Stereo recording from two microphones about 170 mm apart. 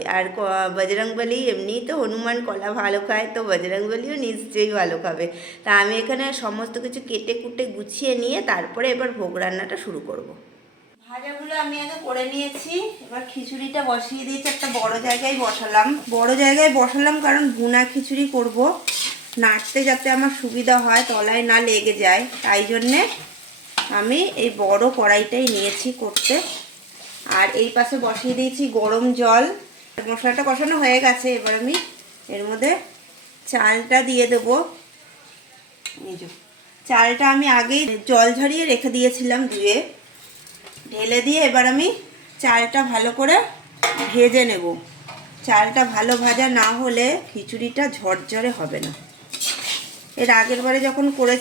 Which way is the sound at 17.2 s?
55° right (ahead or behind).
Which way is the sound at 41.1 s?
50° right (ahead or behind).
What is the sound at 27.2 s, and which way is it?
A woman's voice, 60° right (ahead or behind).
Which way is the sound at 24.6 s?
55° right (ahead or behind).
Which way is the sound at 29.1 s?
35° right (ahead or behind).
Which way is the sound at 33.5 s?
65° right (ahead or behind).